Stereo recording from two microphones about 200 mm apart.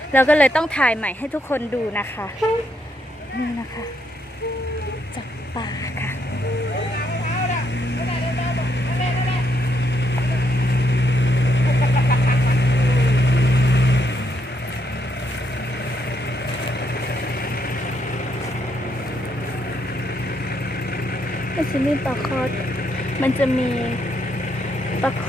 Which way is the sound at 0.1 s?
10° left (ahead or behind).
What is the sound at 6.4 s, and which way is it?
Vehicle, 60° left (ahead or behind).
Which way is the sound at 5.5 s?
20° left (ahead or behind).